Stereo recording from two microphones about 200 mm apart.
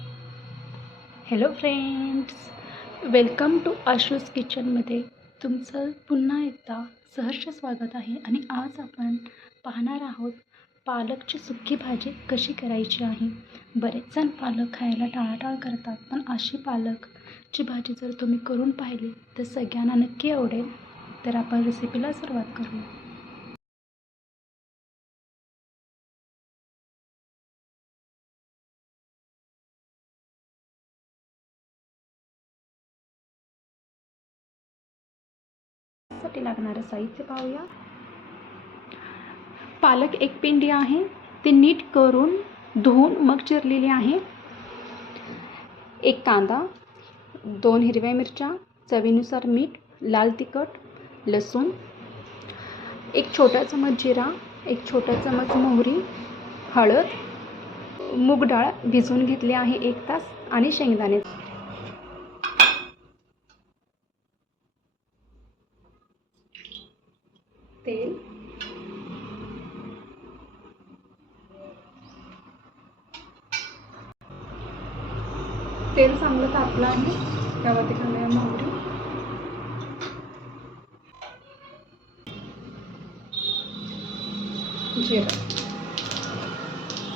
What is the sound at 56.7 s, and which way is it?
A woman's voice, 15° left (ahead or behind).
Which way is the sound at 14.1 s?
Centre (ahead or behind).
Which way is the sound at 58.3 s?
15° left (ahead or behind).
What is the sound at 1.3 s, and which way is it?
A woman's voice, 15° left (ahead or behind).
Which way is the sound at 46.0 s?
25° left (ahead or behind).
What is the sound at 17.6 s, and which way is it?
A woman's voice, 15° left (ahead or behind).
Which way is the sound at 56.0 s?
Centre (ahead or behind).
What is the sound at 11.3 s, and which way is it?
A woman's voice, 5° left (ahead or behind).